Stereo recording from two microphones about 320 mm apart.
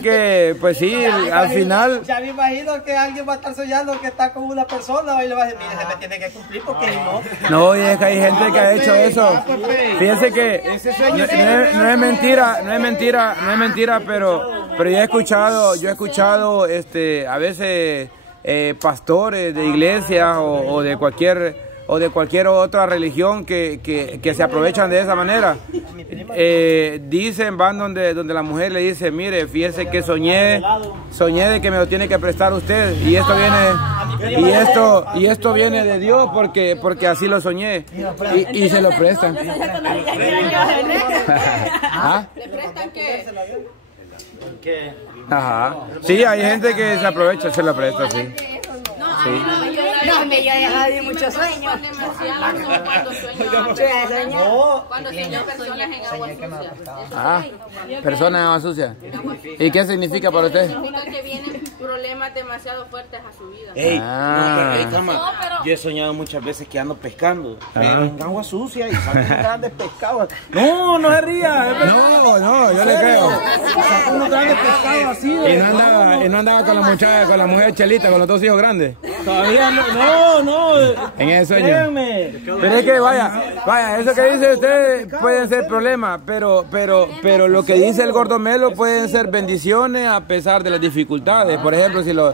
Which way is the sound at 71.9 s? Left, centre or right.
Right.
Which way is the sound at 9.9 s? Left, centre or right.
Centre.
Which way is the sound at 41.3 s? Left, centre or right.
Left.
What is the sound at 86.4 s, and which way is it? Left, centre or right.
A man's voice, centre.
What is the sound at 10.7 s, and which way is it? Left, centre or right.
Speech, right.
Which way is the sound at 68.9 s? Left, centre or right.
Right.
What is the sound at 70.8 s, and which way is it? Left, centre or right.
A man's voice, centre.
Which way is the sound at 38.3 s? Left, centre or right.
Centre.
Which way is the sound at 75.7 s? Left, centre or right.
Right.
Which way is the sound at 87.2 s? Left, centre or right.
Right.